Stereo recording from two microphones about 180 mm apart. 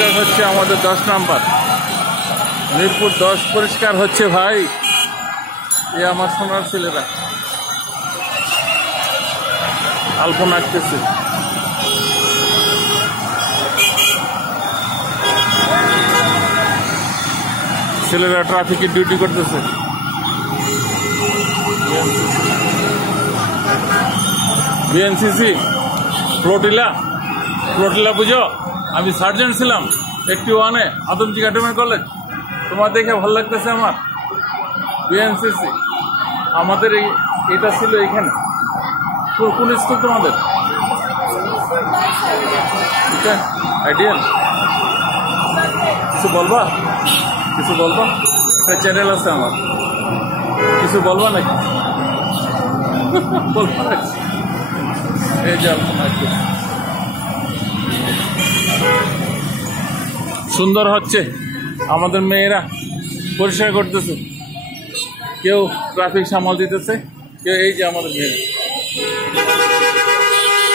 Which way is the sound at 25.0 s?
30° right (ahead or behind).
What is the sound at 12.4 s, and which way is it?
Emergency vehicle, 55° right (ahead or behind).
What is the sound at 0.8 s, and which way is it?
Speech, 15° right (ahead or behind).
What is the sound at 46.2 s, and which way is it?
Speech, 10° right (ahead or behind).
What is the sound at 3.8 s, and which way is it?
Speech, 20° right (ahead or behind).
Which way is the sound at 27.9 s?
30° right (ahead or behind).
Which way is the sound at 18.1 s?
20° right (ahead or behind).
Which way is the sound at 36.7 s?
10° right (ahead or behind).